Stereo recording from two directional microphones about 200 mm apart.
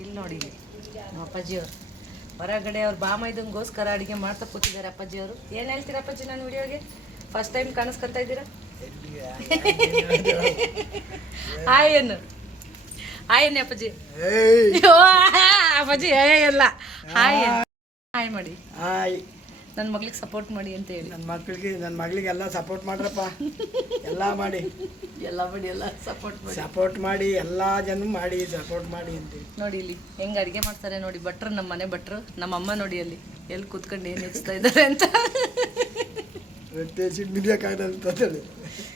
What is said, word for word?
ಇಲ್ಲಿ ನೋಡಿ ನಮ್ಮ ಅಪ್ಪಾಜಿಯವರು ಹೊರಗಡೆ ಅವ್ರ ಬಾಮೈದಂಗೋಸ್ಕರ ಅಡುಗೆ ಮಾಡ್ತಾ ಕೂತಿದ್ದಾರೆ ಅಪ್ಪಾಜಿಯವರು. ಏನು ಹೇಳ್ತೀರಾ ಅಪ್ಪಾಜಿ ನನ್ನ ವಿಡಿಯೋಗೆ? ಫಸ್ಟ್ ಟೈಮ್ ಕಾಣಿಸ್ಕೊತಾ ಇದ್ದೀರಾ? ಆಯನ್ ಆಯನ್ ಅಪ್ಪಾಜಿ ಅಪ್ಪಾಜಿ ಏ ಎಲ್ಲ ಹಾಯ್ ಹಾಯ್ ಮಾಡಿ ಹಾಯ್ ನನ್ನ ಮಗಳಿಗೆ ಸಪೋರ್ಟ್ ಮಾಡಿ ಅಂತ ಹೇಳಿ. ನನ್ನ ಮಕ್ಕಳಿಗೆ ನನ್ನ ಮಗಳಿಗೆಲ್ಲ ಸಪೋರ್ಟ್ ಮಾಡ್ರಪ್ಪ, ಎಲ್ಲ ಮಾಡಿ ಎಲ್ಲ ಮಾಡಿ ಎಲ್ಲ ಸಪೋರ್ಟ್ ಮಾಡಿ ಸಪೋರ್ಟ್ ಮಾಡಿ ಎಲ್ಲ ಜನ ಮಾಡಿ ಸಪೋರ್ಟ್ ಮಾಡಿ ಅಂತ ನೋಡಿ. ಇಲ್ಲಿ ಹೆಂಗೆ ಅಡುಗೆ ಮಾಡ್ತಾರೆ ನೋಡಿ ಭಟ್ರು, ನಮ್ಮ ಮನೆ ಭಟ್ರು. ನಮ್ಮ ಅಮ್ಮ ನೋಡಿ ಅಲ್ಲಿ ಎಲ್ಲಿ ಕೂತ್ಕೊಂಡು ಏನು ಹೆಚ್ಚುತ್ತಾ ಇದ್ದಾರೆ ಅಂತ.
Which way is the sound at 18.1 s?
5° right (ahead or behind).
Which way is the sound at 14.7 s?
5° right (ahead or behind).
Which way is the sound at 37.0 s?
10° left (ahead or behind).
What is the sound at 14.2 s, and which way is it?
Speech, 15° left (ahead or behind).